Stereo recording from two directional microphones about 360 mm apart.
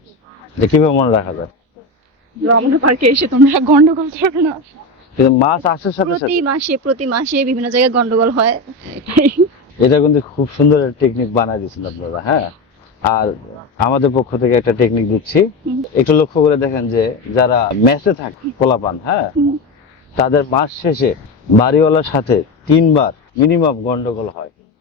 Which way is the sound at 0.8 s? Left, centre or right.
Centre.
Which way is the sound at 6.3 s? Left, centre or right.
Right.